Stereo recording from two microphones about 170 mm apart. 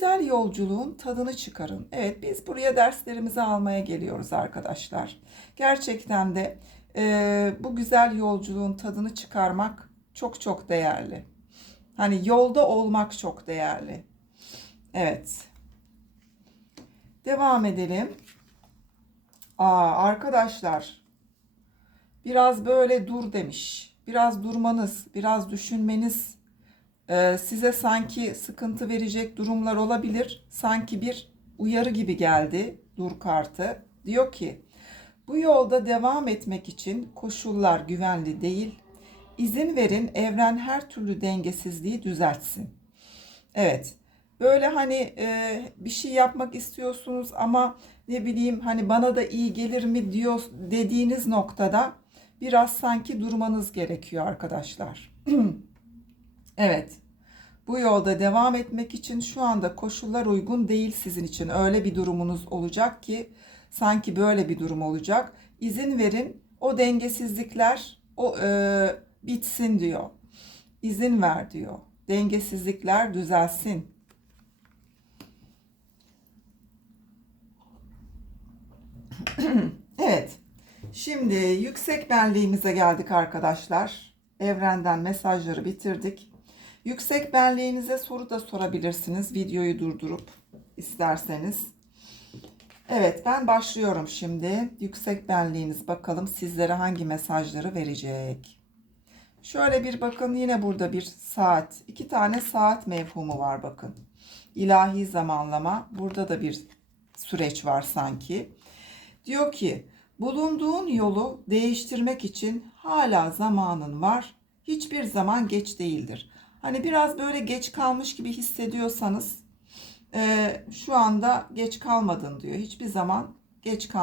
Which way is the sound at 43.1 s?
30° right (ahead or behind).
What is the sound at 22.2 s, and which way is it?
Speech, 30° right (ahead or behind).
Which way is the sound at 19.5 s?
25° right (ahead or behind).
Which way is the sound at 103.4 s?
30° right (ahead or behind).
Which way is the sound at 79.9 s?
30° right (ahead or behind).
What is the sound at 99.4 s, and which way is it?
Speech, 30° right (ahead or behind).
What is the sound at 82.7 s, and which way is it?
Speech, 30° right (ahead or behind).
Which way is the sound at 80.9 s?
45° right (ahead or behind).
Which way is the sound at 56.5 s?
30° right (ahead or behind).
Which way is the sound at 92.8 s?
30° right (ahead or behind).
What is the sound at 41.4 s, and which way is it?
Speech, 30° right (ahead or behind).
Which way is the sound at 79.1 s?
20° right (ahead or behind).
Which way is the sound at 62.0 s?
30° right (ahead or behind).